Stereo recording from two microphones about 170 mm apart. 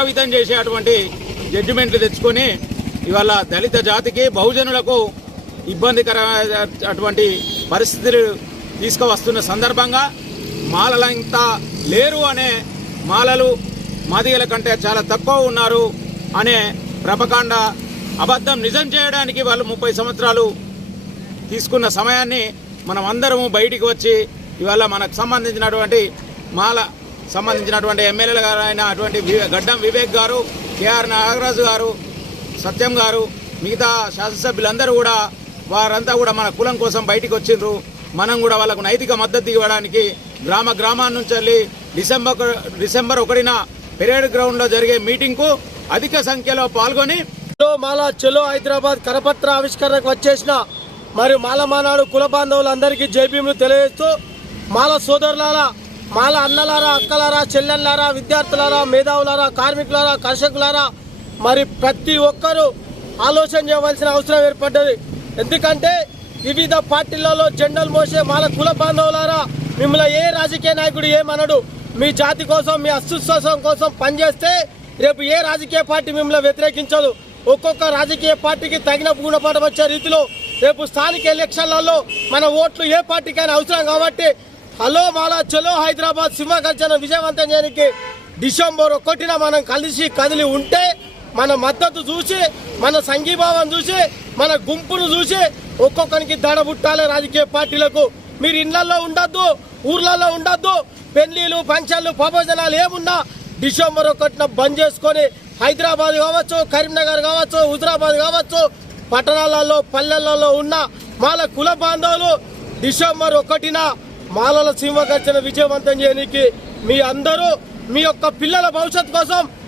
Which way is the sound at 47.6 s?
5° right (ahead or behind).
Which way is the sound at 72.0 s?
5° right (ahead or behind).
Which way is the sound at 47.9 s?
5° right (ahead or behind).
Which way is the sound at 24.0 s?
15° right (ahead or behind).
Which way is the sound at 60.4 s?
10° right (ahead or behind).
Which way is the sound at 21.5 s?
15° right (ahead or behind).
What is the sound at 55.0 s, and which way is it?
A man's voice, 10° right (ahead or behind).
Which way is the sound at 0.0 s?
15° right (ahead or behind).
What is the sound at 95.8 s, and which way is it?
A man's voice, 5° right (ahead or behind).